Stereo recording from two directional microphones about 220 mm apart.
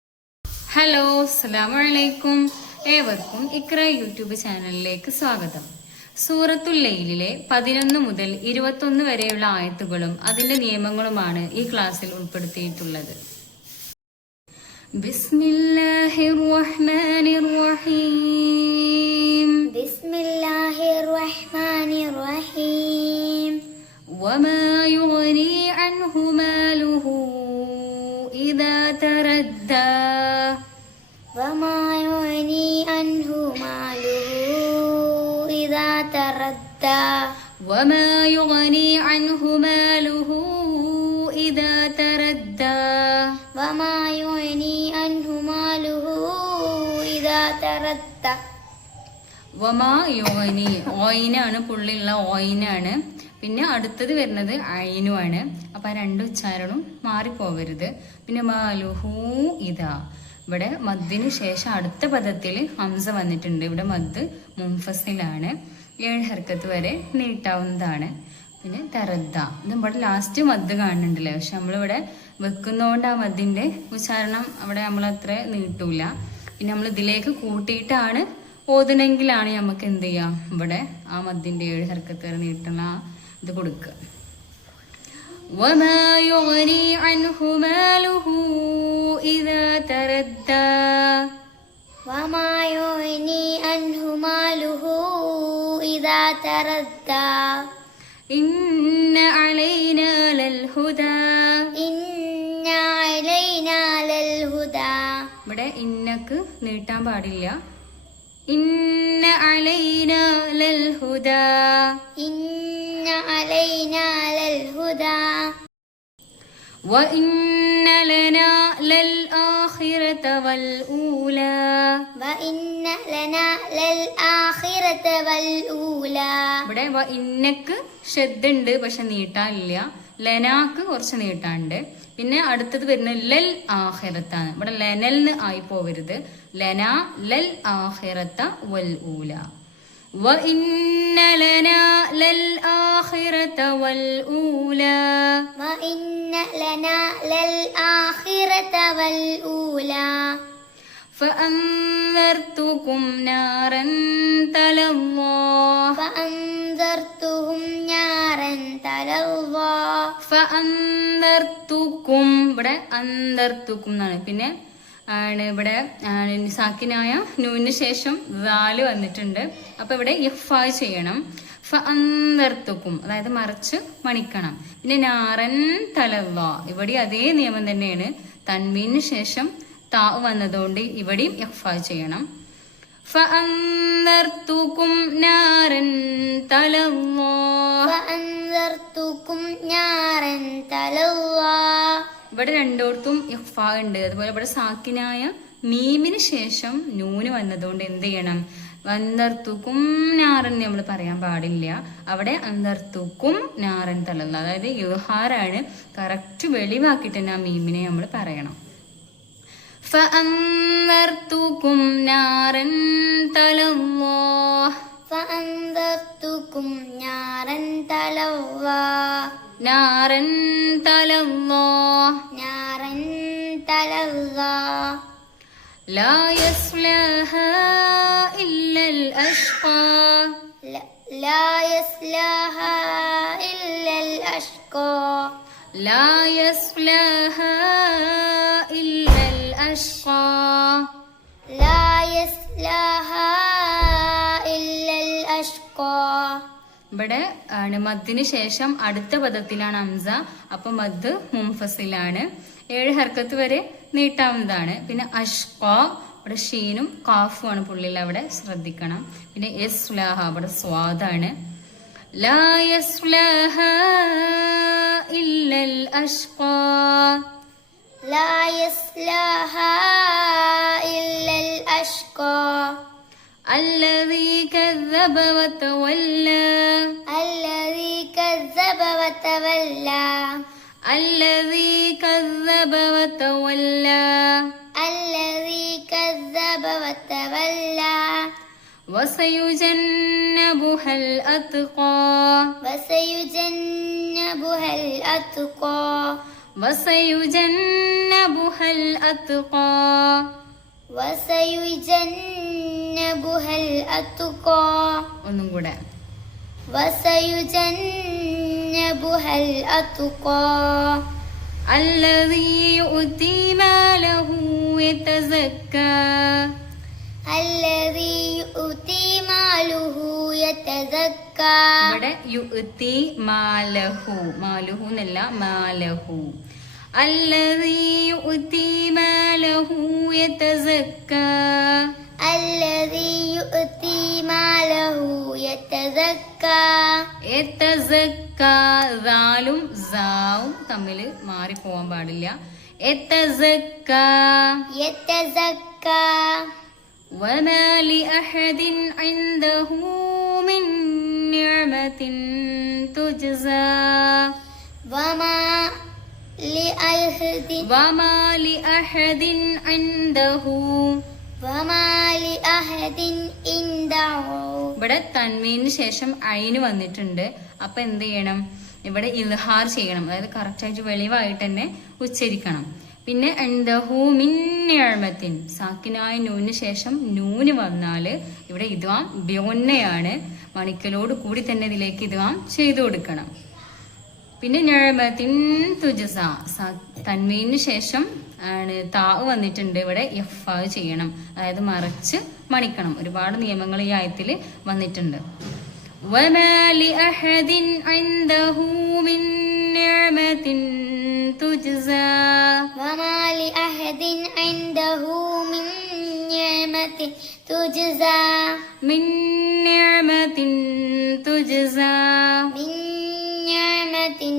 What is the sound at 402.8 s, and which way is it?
Child singing, centre (ahead or behind).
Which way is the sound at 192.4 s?
50° left (ahead or behind).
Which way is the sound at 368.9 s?
45° left (ahead or behind).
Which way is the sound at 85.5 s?
50° left (ahead or behind).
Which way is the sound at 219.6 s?
50° left (ahead or behind).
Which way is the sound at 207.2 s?
50° left (ahead or behind).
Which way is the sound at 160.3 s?
50° left (ahead or behind).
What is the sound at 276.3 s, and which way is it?
Music, 50° left (ahead or behind).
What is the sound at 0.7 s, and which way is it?
A woman's voice, 50° left (ahead or behind).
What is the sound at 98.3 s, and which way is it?
Female singing, 50° left (ahead or behind).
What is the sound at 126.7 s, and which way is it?
A woman's voice, 50° left (ahead or behind).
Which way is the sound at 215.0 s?
Centre (ahead or behind).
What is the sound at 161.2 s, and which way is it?
A woman's voice, 50° left (ahead or behind).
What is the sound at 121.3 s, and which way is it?
A woman's voice, 50° left (ahead or behind).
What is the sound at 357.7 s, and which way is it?
A woman's voice, 50° left (ahead or behind).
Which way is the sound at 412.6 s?
Centre (ahead or behind).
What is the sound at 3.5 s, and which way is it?
A woman's voice, 50° left (ahead or behind).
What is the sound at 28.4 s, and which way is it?
Female singing, 50° left (ahead or behind).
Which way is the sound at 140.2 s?
50° left (ahead or behind).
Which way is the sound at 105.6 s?
50° left (ahead or behind).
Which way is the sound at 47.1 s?
5° right (ahead or behind).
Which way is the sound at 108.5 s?
50° left (ahead or behind).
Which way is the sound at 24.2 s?
50° left (ahead or behind).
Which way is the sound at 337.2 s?
50° left (ahead or behind).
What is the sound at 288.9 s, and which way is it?
Music, 50° left (ahead or behind).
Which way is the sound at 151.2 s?
50° left (ahead or behind).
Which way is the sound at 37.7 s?
50° left (ahead or behind).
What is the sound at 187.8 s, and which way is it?
Child singing, centre (ahead or behind).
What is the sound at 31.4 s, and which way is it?
Child singing, 10° right (ahead or behind).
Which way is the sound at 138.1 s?
50° left (ahead or behind).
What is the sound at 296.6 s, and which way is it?
Music, 50° left (ahead or behind).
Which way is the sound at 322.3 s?
50° left (ahead or behind).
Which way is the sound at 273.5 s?
50° left (ahead or behind).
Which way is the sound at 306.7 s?
Centre (ahead or behind).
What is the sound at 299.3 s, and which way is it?
Mantra, 50° left (ahead or behind).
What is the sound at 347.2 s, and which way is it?
A woman's voice, 50° left (ahead or behind).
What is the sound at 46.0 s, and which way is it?
Baby cry, 5° right (ahead or behind).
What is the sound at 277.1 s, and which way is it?
Child singing, centre (ahead or behind).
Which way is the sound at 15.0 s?
50° left (ahead or behind).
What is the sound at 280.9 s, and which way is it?
Mantra, 50° left (ahead or behind).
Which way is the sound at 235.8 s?
50° left (ahead or behind).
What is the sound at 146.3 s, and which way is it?
Child singing, 5° right (ahead or behind).